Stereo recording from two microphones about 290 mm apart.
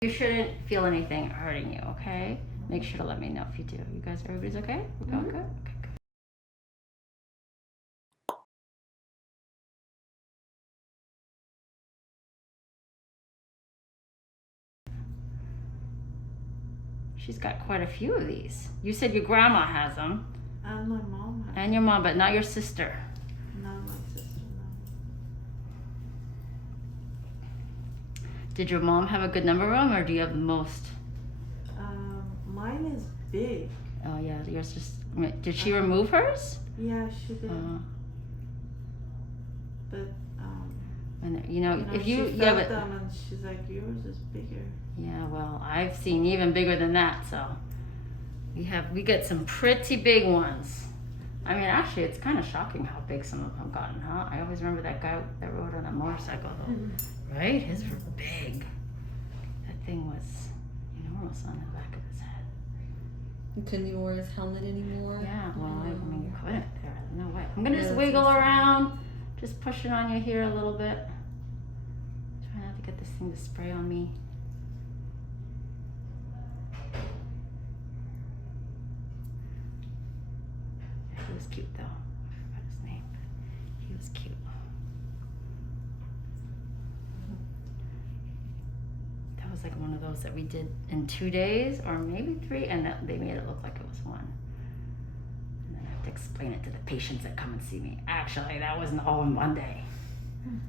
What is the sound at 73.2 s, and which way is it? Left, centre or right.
A woman's voice, left.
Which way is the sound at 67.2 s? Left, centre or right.
Left.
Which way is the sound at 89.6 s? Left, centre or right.
Left.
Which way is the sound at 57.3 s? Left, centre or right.
Left.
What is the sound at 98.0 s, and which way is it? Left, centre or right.
Speech, left.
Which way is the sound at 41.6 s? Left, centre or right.
Left.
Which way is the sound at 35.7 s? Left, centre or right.
Left.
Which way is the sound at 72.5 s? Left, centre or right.
Left.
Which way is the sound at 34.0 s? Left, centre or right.
Left.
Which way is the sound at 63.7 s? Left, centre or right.
Centre.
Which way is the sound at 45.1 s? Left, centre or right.
Left.